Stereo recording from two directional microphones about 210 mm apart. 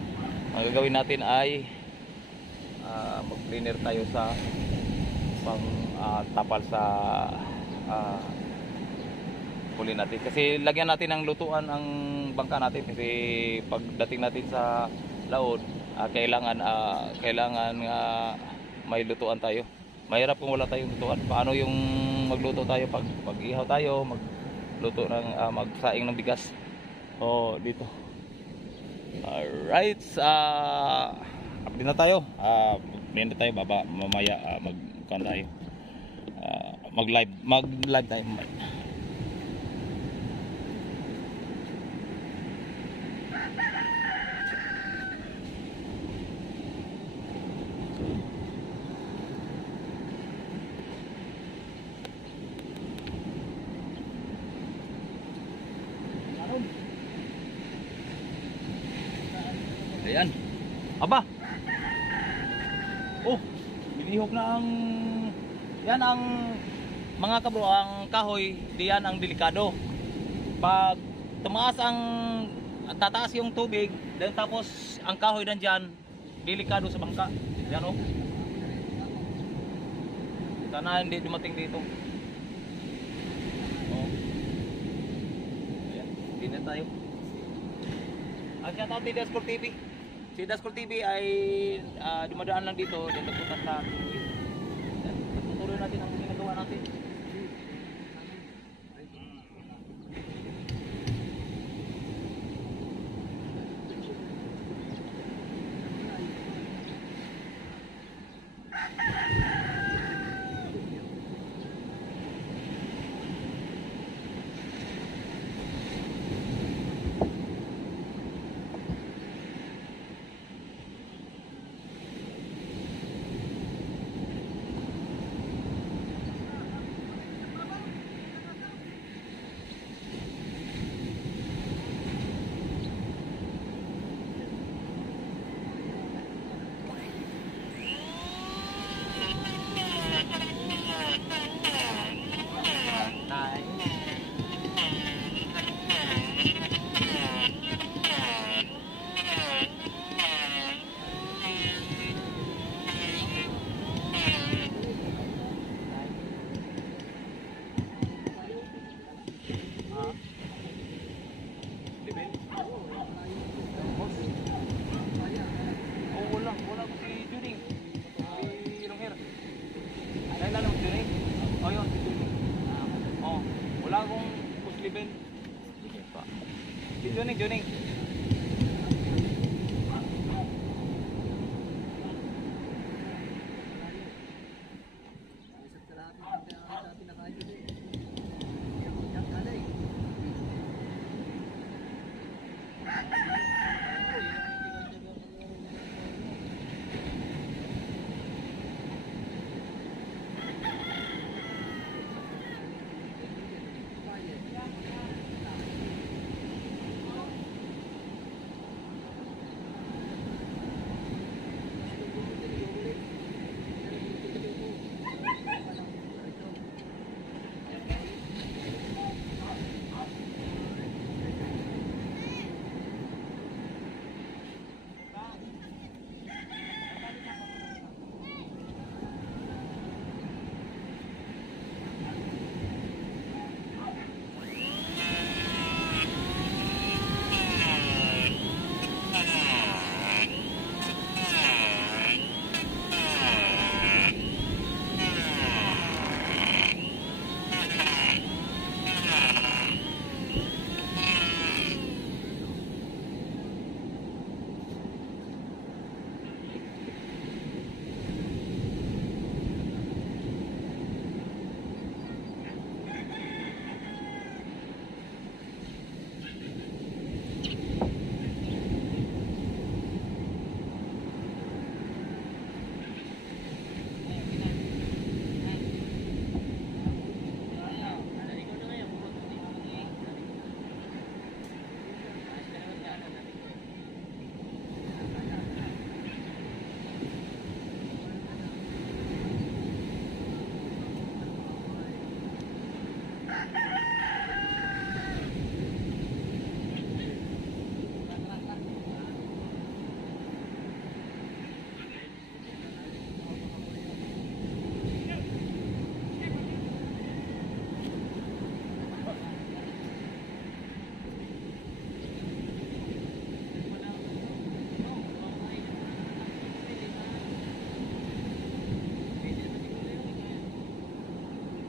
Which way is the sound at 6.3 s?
10° left (ahead or behind).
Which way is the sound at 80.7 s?
5° right (ahead or behind).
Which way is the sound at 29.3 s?
Centre (ahead or behind).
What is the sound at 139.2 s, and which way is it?
Vehicle, 5° right (ahead or behind).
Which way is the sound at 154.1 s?
10° right (ahead or behind).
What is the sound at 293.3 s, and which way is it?
Chicken, 55° left (ahead or behind).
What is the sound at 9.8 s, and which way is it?
Speech, 5° left (ahead or behind).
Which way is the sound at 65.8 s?
15° right (ahead or behind).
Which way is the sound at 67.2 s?
5° right (ahead or behind).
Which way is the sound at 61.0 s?
5° left (ahead or behind).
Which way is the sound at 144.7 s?
5° right (ahead or behind).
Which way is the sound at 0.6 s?
10° left (ahead or behind).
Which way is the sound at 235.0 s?
10° right (ahead or behind).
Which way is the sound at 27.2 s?
15° left (ahead or behind).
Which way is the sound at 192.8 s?
50° left (ahead or behind).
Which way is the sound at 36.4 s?
35° left (ahead or behind).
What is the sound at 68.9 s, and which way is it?
Speech, centre (ahead or behind).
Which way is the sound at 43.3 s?
55° left (ahead or behind).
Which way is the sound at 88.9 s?
Centre (ahead or behind).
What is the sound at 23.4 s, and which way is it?
Speech, 5° left (ahead or behind).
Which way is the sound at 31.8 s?
20° left (ahead or behind).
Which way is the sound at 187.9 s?
35° right (ahead or behind).